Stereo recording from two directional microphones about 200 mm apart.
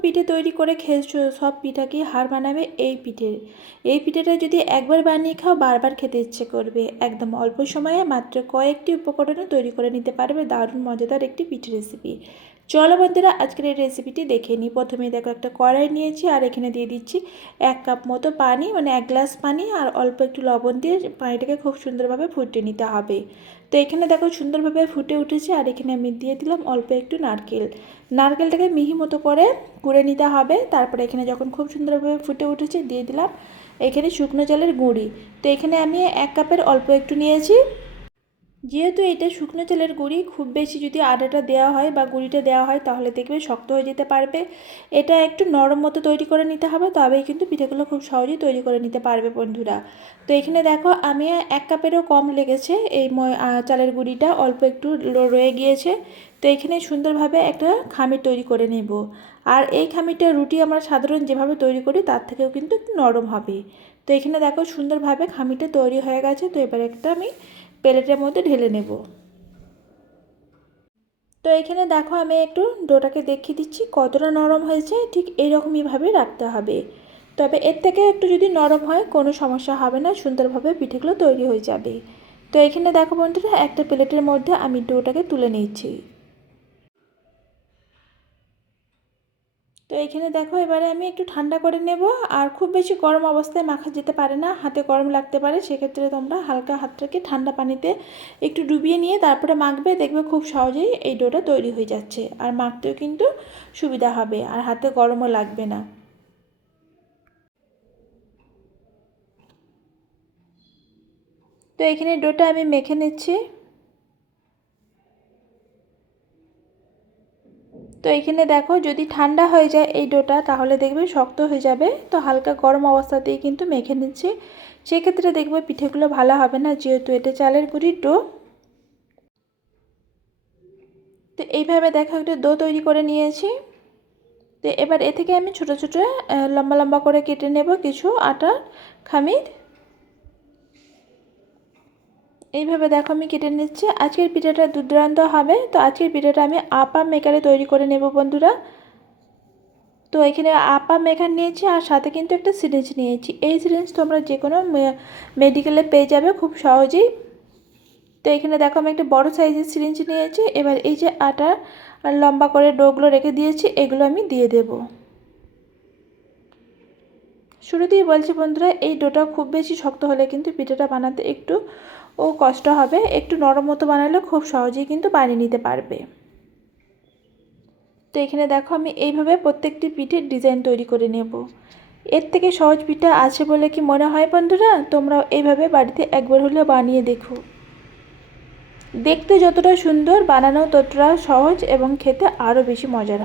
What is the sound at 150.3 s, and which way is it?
A woman's voice, 15° right (ahead or behind).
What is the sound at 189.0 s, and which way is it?
A woman's voice, 15° right (ahead or behind).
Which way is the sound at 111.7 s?
20° right (ahead or behind).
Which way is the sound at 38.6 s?
40° right (ahead or behind).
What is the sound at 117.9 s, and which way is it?
A woman's voice, 20° right (ahead or behind).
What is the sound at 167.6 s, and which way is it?
A woman's voice, 15° right (ahead or behind).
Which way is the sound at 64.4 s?
35° right (ahead or behind).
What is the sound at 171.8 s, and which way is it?
A woman's voice, 15° right (ahead or behind).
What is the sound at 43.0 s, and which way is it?
A woman's voice, 40° right (ahead or behind).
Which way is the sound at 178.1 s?
15° right (ahead or behind).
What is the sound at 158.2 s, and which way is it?
A woman's voice, 15° right (ahead or behind).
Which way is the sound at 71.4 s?
35° right (ahead or behind).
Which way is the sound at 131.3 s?
20° right (ahead or behind).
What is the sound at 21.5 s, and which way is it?
A woman's voice, 35° right (ahead or behind).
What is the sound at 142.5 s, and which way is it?
A woman's voice, 15° right (ahead or behind).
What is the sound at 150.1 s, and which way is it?
A woman's voice, 15° right (ahead or behind).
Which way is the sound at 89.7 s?
35° right (ahead or behind).